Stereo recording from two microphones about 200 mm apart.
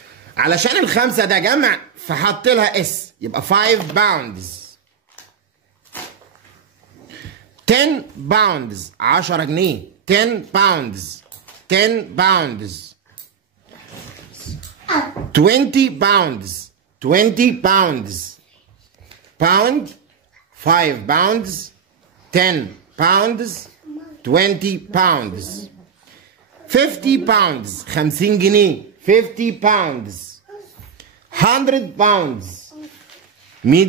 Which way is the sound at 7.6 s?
55° right (ahead or behind).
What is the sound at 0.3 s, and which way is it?
Speech, 55° right (ahead or behind).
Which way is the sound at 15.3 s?
55° right (ahead or behind).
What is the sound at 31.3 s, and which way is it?
Speech, 50° right (ahead or behind).